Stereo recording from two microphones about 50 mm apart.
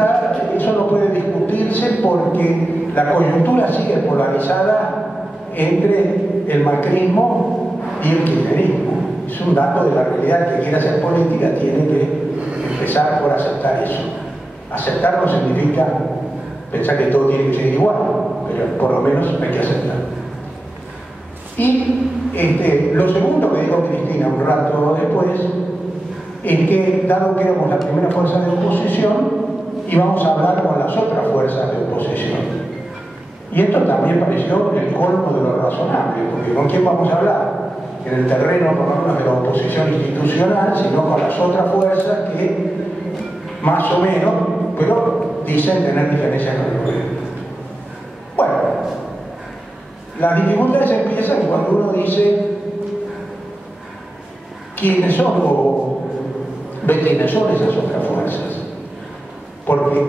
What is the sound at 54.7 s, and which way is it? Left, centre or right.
A man's voice, left.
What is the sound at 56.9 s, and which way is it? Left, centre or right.
A man's voice, left.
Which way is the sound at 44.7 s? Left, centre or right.
Left.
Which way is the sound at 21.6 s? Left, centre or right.
Left.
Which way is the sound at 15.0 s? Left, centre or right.
Left.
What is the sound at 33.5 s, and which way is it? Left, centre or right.
A man's voice, left.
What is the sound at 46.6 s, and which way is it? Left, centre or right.
Speech, left.